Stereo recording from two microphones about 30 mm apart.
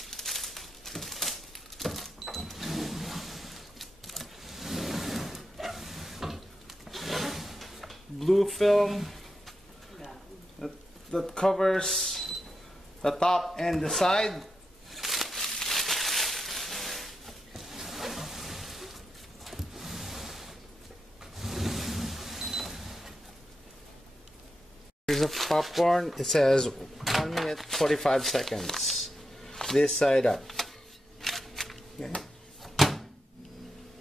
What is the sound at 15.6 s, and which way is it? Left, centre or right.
Crushing, centre.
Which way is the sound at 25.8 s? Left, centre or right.
Centre.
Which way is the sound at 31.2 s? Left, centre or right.
Centre.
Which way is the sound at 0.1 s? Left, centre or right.
Centre.